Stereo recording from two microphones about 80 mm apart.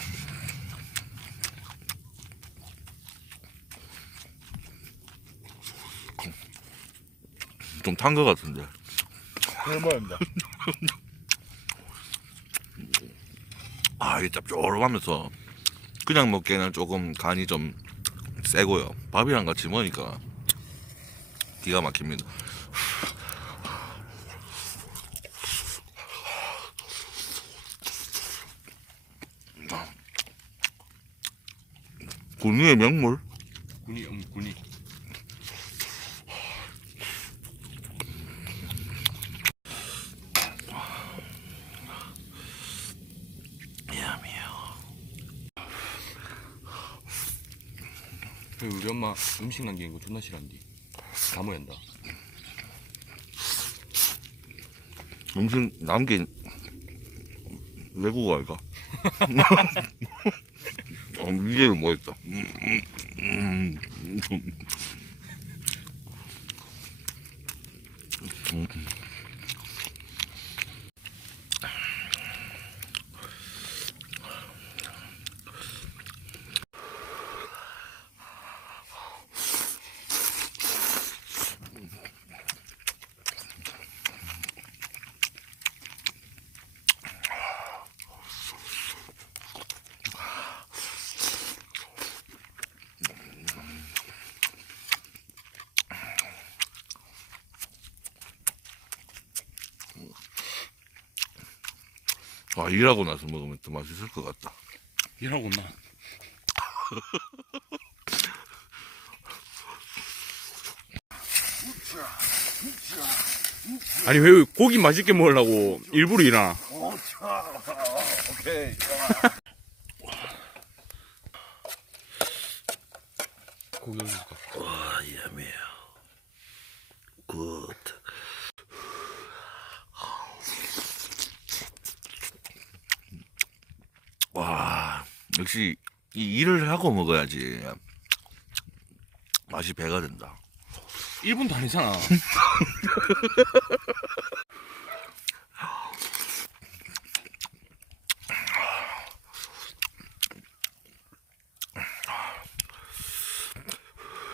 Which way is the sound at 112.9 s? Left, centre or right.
Centre.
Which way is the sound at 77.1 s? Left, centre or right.
Left.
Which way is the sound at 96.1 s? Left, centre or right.
Left.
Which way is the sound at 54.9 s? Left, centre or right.
Left.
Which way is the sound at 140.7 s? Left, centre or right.
Left.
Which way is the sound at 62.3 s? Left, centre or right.
Left.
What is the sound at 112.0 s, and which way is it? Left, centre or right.
Speech, left.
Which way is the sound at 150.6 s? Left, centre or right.
Left.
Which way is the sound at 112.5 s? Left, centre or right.
Centre.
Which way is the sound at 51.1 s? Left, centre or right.
Left.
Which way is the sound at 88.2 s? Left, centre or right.
Left.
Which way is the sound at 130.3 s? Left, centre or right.
Left.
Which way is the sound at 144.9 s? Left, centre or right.
Left.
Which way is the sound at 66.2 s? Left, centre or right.
Left.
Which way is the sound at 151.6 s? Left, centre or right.
Left.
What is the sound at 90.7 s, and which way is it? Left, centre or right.
Walk, left.